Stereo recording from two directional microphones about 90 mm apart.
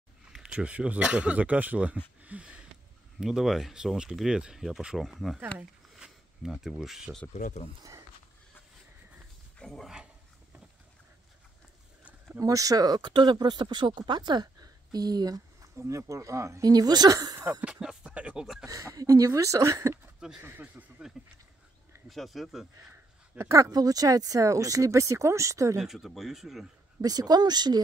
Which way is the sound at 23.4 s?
35° right (ahead or behind).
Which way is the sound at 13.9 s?
55° right (ahead or behind).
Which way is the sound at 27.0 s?
45° right (ahead or behind).